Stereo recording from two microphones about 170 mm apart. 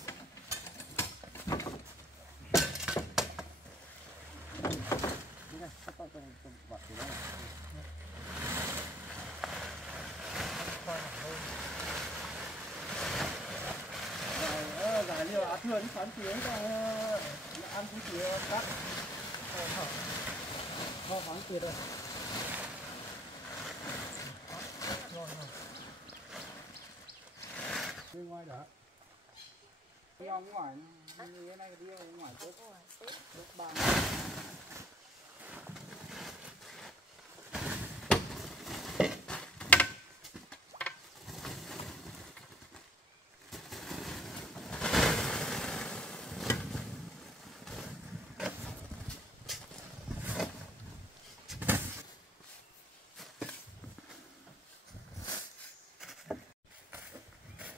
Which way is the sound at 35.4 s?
10° right (ahead or behind).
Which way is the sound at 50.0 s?
Centre (ahead or behind).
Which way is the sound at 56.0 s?
Centre (ahead or behind).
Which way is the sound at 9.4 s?
Centre (ahead or behind).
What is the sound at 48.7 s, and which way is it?
Vehicle, centre (ahead or behind).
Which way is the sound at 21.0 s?
30° left (ahead or behind).